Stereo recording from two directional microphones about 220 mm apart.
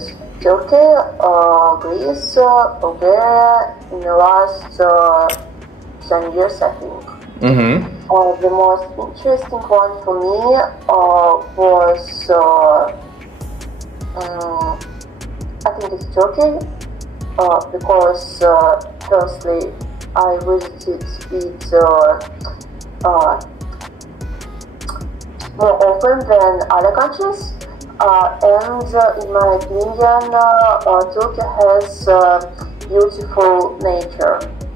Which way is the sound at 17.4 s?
Centre (ahead or behind).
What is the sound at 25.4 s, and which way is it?
A man's voice, centre (ahead or behind).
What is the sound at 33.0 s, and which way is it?
Speech, centre (ahead or behind).